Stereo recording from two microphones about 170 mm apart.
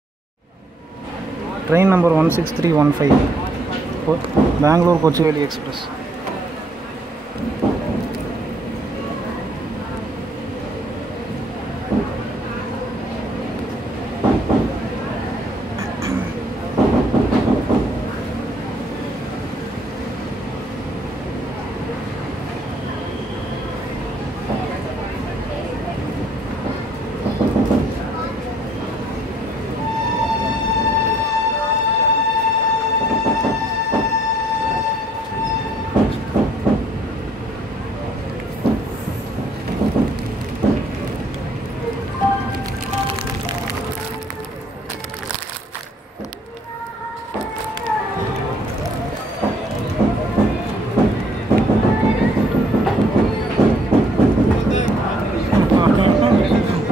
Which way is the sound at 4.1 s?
20° right (ahead or behind).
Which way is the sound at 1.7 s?
15° right (ahead or behind).